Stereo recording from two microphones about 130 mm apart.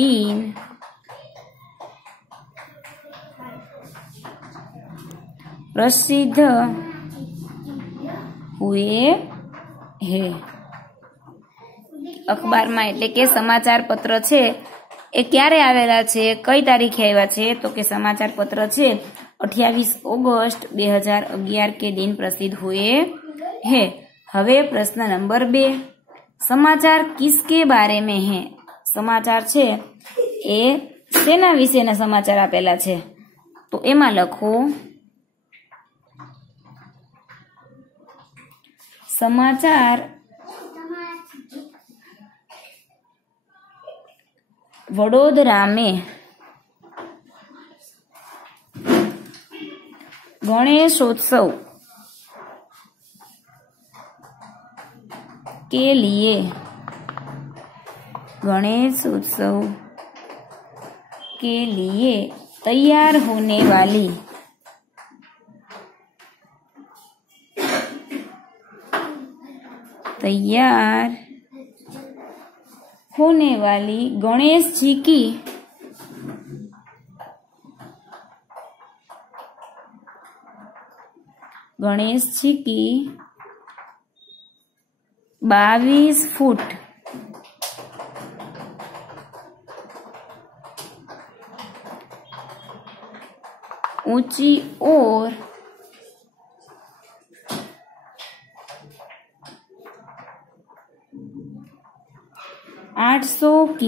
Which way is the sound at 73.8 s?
40° left (ahead or behind).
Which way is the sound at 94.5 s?
25° left (ahead or behind).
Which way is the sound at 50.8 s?
30° left (ahead or behind).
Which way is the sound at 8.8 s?
30° left (ahead or behind).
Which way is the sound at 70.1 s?
15° left (ahead or behind).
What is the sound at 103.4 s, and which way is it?
Dishes, 30° left (ahead or behind).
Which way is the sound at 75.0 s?
Centre (ahead or behind).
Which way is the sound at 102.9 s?
50° left (ahead or behind).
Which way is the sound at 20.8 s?
15° left (ahead or behind).